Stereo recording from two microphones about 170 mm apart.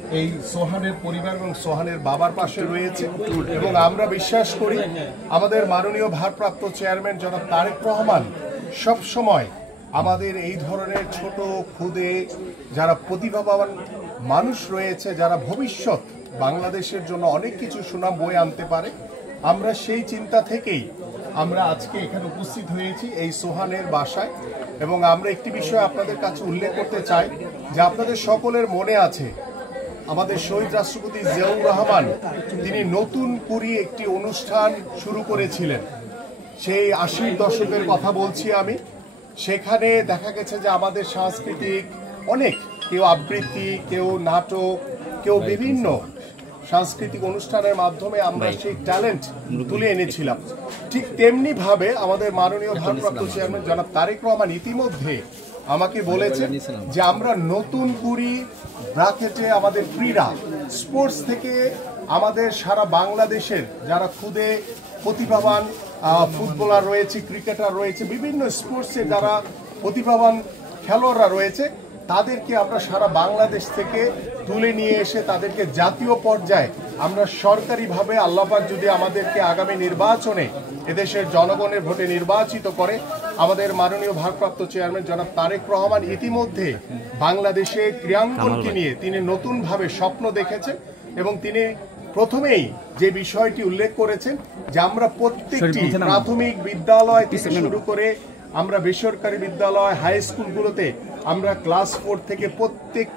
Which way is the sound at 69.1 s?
15° right (ahead or behind).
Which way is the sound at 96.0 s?
20° right (ahead or behind).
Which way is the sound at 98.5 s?
15° right (ahead or behind).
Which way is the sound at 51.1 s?
10° right (ahead or behind).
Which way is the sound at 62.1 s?
15° right (ahead or behind).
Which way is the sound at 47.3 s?
20° right (ahead or behind).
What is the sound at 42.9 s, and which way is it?
Speech, 20° right (ahead or behind).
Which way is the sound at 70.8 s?
15° right (ahead or behind).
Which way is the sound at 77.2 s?
15° right (ahead or behind).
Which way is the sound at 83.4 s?
10° right (ahead or behind).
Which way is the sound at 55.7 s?
20° right (ahead or behind).